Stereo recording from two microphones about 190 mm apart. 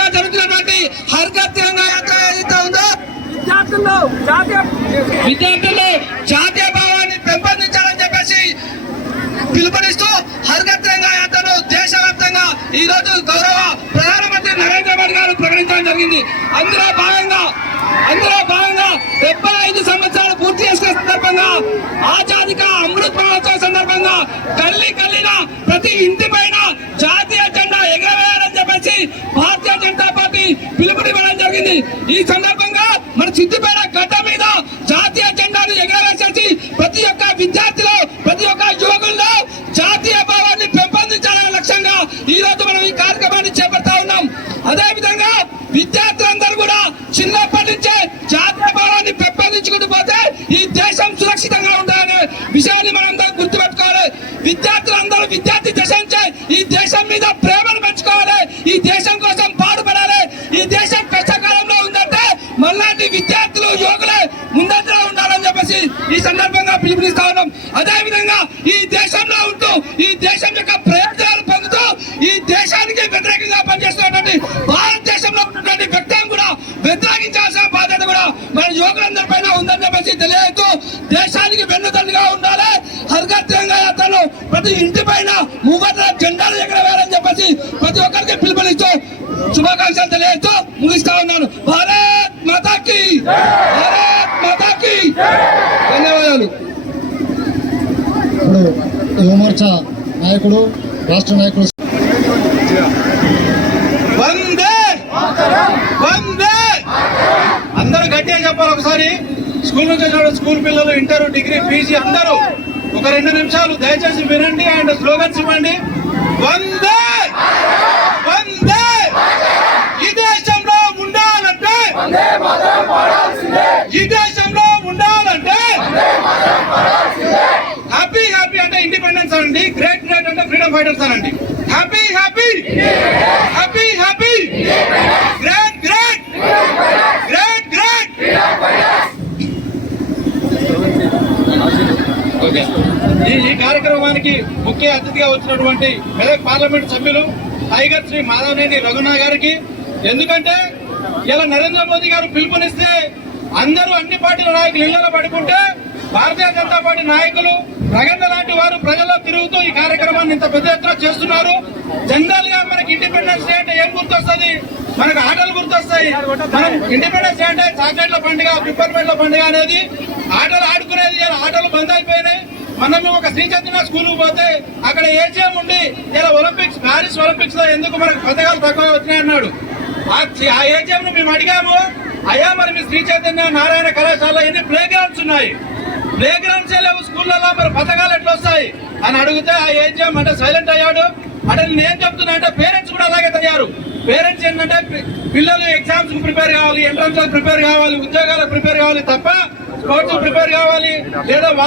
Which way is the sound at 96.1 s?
55° right (ahead or behind).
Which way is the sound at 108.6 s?
60° right (ahead or behind).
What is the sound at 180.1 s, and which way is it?
A man's voice, 65° right (ahead or behind).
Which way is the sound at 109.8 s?
60° right (ahead or behind).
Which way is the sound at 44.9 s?
50° right (ahead or behind).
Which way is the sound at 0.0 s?
60° right (ahead or behind).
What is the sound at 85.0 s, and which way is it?
A man's voice, 55° right (ahead or behind).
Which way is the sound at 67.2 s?
55° right (ahead or behind).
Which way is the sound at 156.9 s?
70° right (ahead or behind).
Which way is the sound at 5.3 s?
30° right (ahead or behind).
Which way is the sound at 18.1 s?
50° right (ahead or behind).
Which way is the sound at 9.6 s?
55° right (ahead or behind).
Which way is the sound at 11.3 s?
55° right (ahead or behind).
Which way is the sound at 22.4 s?
55° right (ahead or behind).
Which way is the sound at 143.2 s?
65° right (ahead or behind).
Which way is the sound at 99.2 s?
60° right (ahead or behind).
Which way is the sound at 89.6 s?
55° right (ahead or behind).